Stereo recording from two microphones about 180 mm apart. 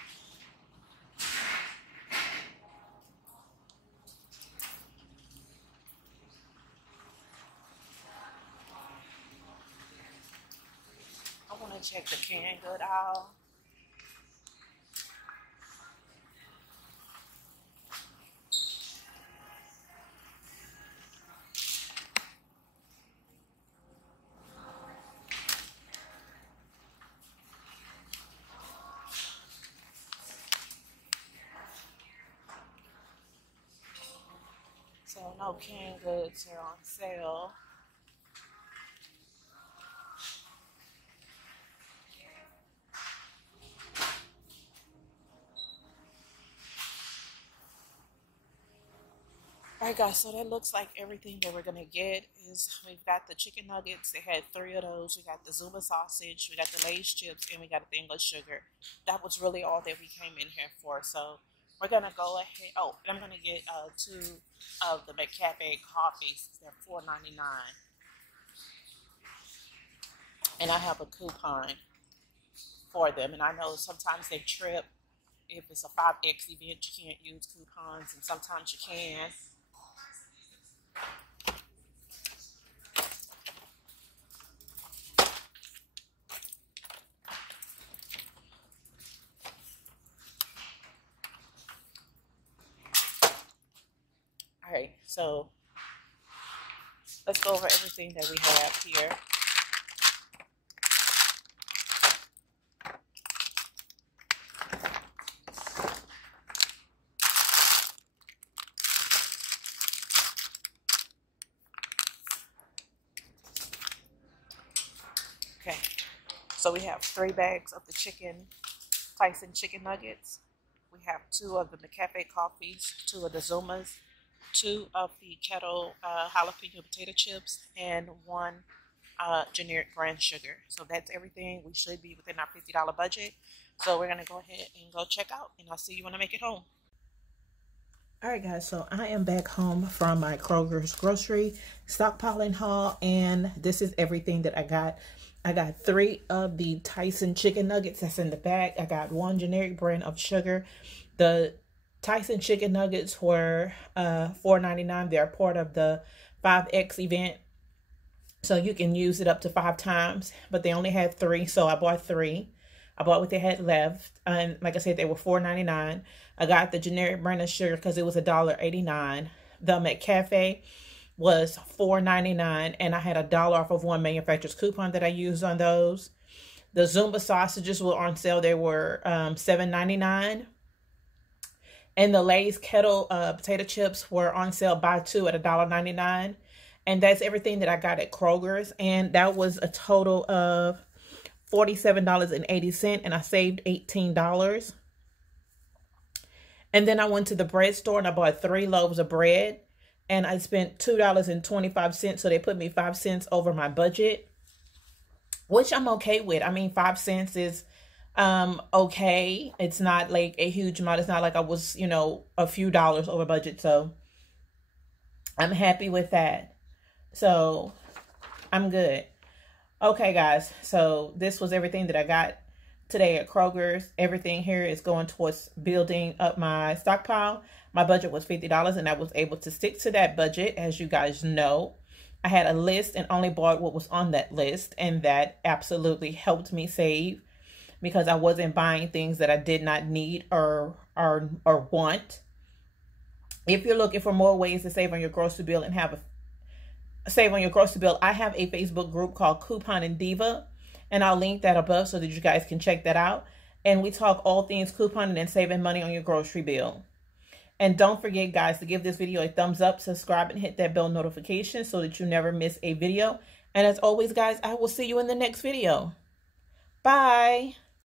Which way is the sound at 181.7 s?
5° left (ahead or behind).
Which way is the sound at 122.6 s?
25° right (ahead or behind).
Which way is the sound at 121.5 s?
5° right (ahead or behind).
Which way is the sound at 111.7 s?
20° left (ahead or behind).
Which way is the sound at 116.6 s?
10° right (ahead or behind).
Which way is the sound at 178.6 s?
Centre (ahead or behind).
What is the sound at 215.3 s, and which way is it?
Speech, 10° right (ahead or behind).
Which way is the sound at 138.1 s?
10° right (ahead or behind).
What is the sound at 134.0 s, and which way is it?
Speech, centre (ahead or behind).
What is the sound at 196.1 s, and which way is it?
Speech, 10° right (ahead or behind).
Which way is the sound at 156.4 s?
Centre (ahead or behind).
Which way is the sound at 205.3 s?
10° left (ahead or behind).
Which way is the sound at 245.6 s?
10° right (ahead or behind).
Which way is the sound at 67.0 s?
25° left (ahead or behind).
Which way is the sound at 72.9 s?
25° left (ahead or behind).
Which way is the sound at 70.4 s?
25° left (ahead or behind).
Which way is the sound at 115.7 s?
5° right (ahead or behind).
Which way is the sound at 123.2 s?
5° right (ahead or behind).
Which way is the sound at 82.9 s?
30° left (ahead or behind).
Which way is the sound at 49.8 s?
45° left (ahead or behind).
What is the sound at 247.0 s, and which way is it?
Speech, 10° right (ahead or behind).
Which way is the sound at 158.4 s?
5° right (ahead or behind).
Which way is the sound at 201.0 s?
5° right (ahead or behind).